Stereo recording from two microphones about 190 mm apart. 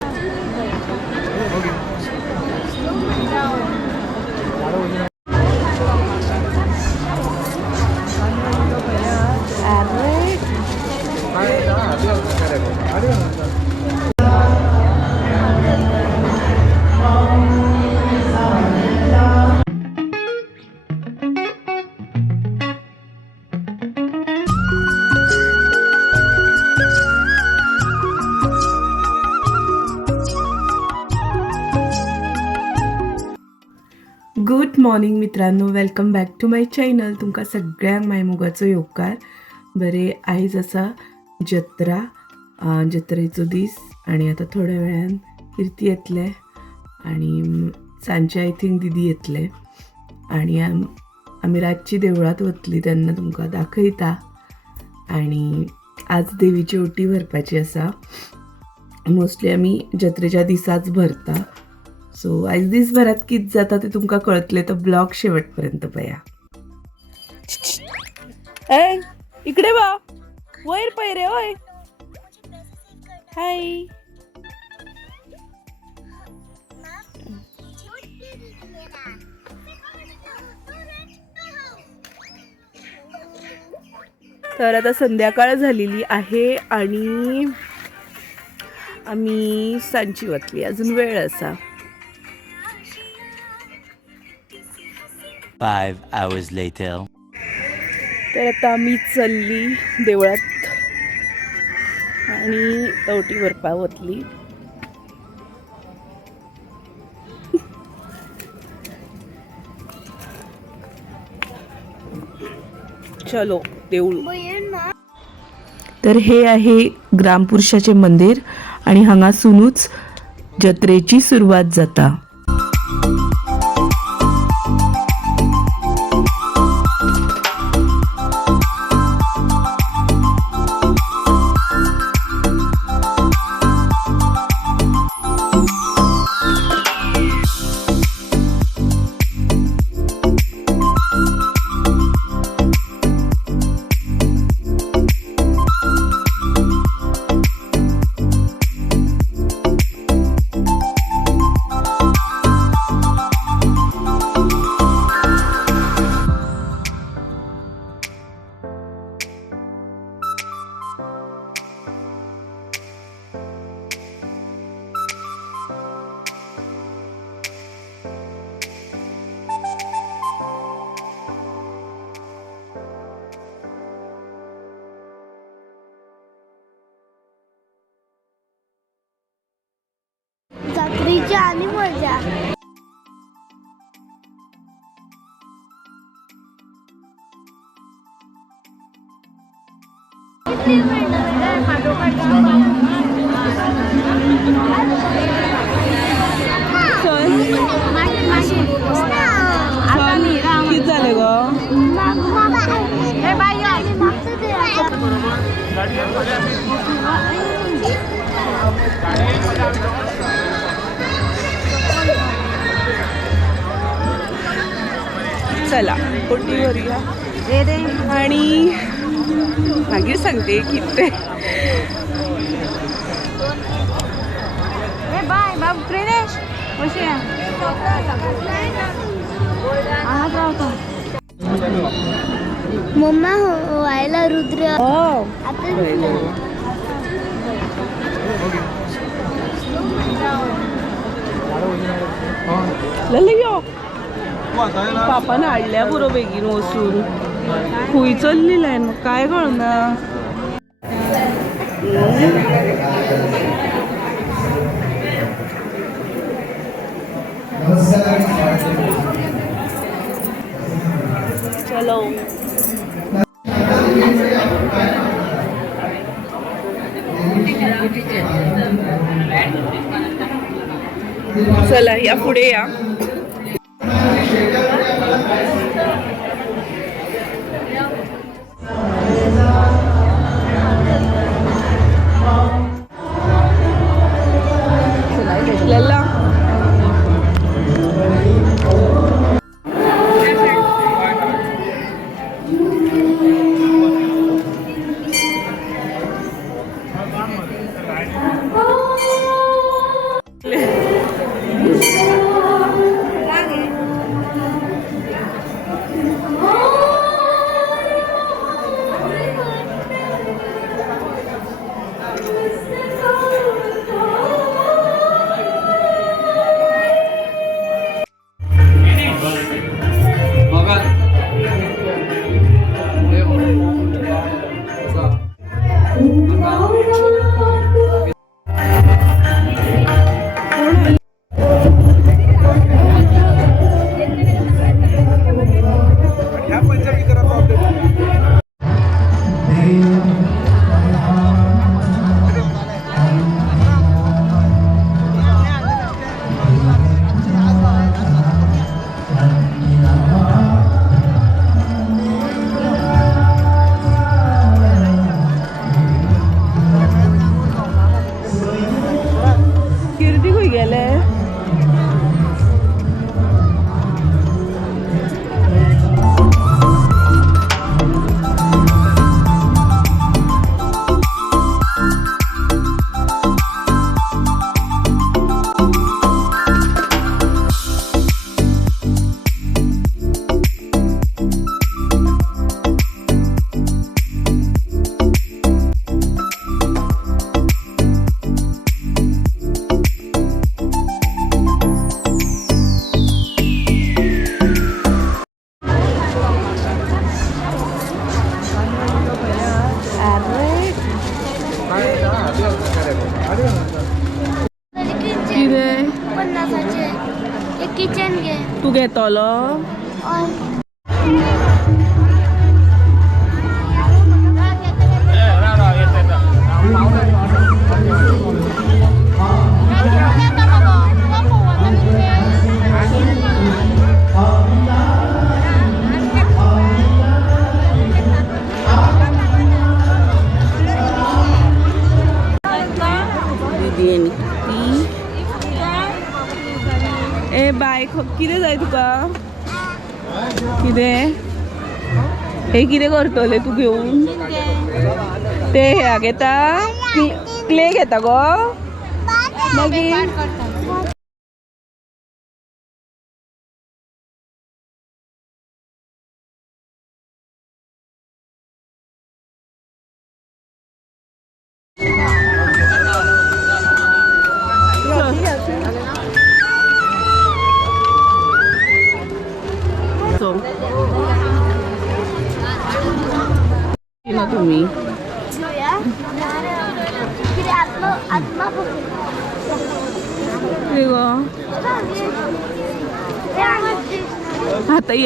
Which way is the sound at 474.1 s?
5° left (ahead or behind).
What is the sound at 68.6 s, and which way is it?
Music, 5° left (ahead or behind).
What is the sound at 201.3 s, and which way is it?
Music, centre (ahead or behind).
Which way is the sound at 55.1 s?
Centre (ahead or behind).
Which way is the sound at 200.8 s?
15° left (ahead or behind).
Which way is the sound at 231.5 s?
Centre (ahead or behind).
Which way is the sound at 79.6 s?
40° left (ahead or behind).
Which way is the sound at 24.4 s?
Centre (ahead or behind).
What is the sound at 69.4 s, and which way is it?
Speech, 10° left (ahead or behind).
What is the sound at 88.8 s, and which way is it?
Music, centre (ahead or behind).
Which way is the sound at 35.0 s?
Centre (ahead or behind).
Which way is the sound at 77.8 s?
Centre (ahead or behind).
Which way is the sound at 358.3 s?
Centre (ahead or behind).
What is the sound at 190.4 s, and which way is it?
Music, centre (ahead or behind).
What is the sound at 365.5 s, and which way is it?
Music, centre (ahead or behind).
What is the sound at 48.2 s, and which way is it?
Speech, centre (ahead or behind).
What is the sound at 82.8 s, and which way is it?
Music, 60° left (ahead or behind).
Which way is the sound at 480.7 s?
15° left (ahead or behind).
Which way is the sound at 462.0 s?
Centre (ahead or behind).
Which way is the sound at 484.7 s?
15° left (ahead or behind).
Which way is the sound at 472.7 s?
Centre (ahead or behind).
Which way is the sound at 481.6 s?
Centre (ahead or behind).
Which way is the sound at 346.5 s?
Centre (ahead or behind).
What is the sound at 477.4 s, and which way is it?
Music, centre (ahead or behind).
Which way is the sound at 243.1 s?
Centre (ahead or behind).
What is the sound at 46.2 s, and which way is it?
Music, centre (ahead or behind).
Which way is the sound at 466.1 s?
Centre (ahead or behind).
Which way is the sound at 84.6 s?
Centre (ahead or behind).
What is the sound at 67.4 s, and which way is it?
Music, 15° left (ahead or behind).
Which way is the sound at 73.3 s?
5° left (ahead or behind).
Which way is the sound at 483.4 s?
5° left (ahead or behind).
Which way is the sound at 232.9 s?
Centre (ahead or behind).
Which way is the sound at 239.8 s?
Centre (ahead or behind).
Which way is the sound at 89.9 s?
Centre (ahead or behind).